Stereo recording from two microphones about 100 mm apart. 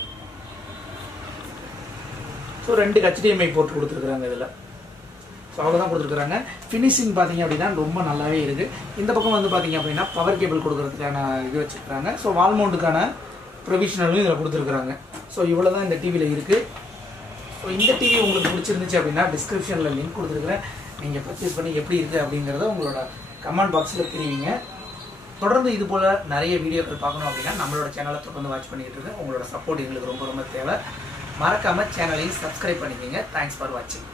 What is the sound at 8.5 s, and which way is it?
A man's voice, 15° right (ahead or behind).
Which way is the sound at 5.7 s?
15° right (ahead or behind).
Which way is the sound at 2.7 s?
20° right (ahead or behind).